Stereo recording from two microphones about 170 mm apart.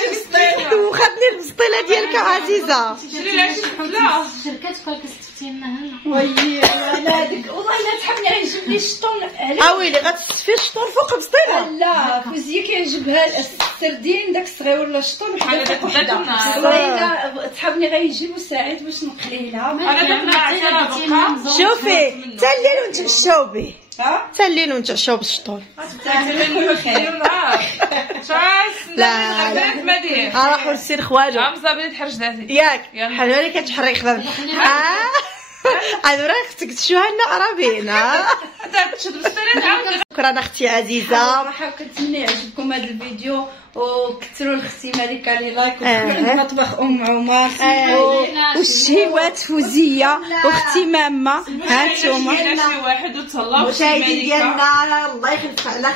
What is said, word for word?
وخدني البسطيله ديالك عزيزه. شري لها شي حفله شركات بقاك استفتي لنا هنا. ويلي انا هذيك والله الا تحبني غنجيب لي الشطون عليك. اويلي غتستفي الشطون فوق البسطيله؟ لا فوزيه كيعجبها السردين داك الصغير ولا الشطون بحال داك وحده. والله الا تحبني غيجيبو ساعات باش نقليه لها. انا دابا بقى شوفي حتى الليل ونتعشاو به. ها حتى الليل ونتعشاو بالشطون. لا لا راحوا للسير خوالو غمزه بلي تحرج ذاتي ياك بحال هاني كتحري خدام. اه انا راه اختك تشوها لنا عربيين. ها تشد بالسير تعاود. شكرا اختي عزيزه. صراحه كنتمنى يعجبكم هذا الفيديو وكثروا لاختي ملكه لي لايك وكثروا المطبخ ام عمر والشهيوات فوزيه واختي ماما. ها انتم شي واحد وتهلاو مشاهدين ديالنا الله يخلف على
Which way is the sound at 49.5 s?
15° right (ahead or behind).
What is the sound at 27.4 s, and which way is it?
A woman's voice, 10° right (ahead or behind).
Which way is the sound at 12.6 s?
55° right (ahead or behind).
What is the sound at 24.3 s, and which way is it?
A woman's voice, 5° right (ahead or behind).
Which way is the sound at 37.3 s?
5° left (ahead or behind).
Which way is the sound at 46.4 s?
90° right.